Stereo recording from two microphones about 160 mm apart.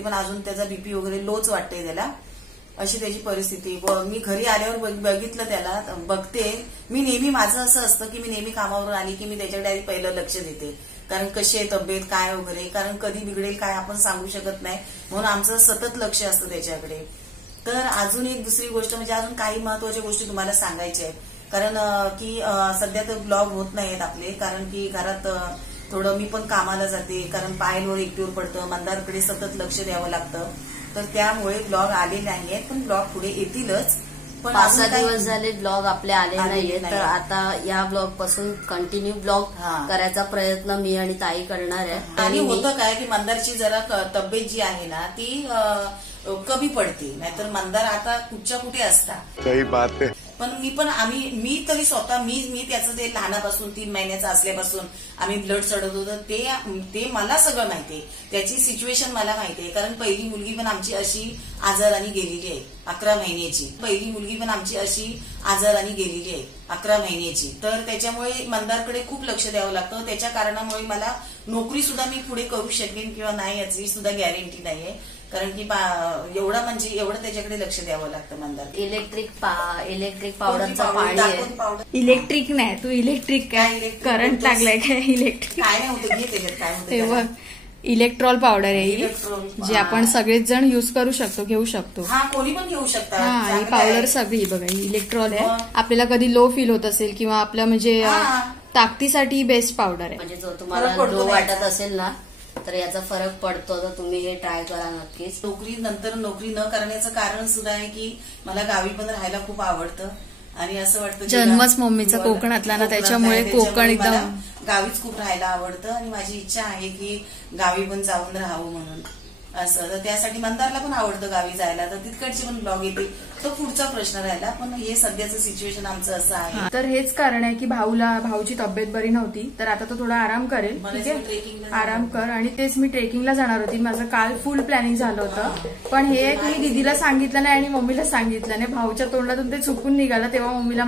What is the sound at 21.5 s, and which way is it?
A woman's voice, 15° right (ahead or behind).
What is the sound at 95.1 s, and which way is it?
A woman's voice, centre (ahead or behind).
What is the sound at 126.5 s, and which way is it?
A woman's voice, 5° left (ahead or behind).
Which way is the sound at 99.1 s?
Centre (ahead or behind).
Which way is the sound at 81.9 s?
5° right (ahead or behind).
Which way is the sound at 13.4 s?
15° right (ahead or behind).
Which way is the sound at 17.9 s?
15° right (ahead or behind).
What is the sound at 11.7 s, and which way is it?
A woman's voice, 10° right (ahead or behind).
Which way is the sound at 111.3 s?
Centre (ahead or behind).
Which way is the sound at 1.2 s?
15° right (ahead or behind).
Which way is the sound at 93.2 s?
Centre (ahead or behind).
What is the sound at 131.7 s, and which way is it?
A woman's voice, 10° left (ahead or behind).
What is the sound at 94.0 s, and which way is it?
A woman's voice, centre (ahead or behind).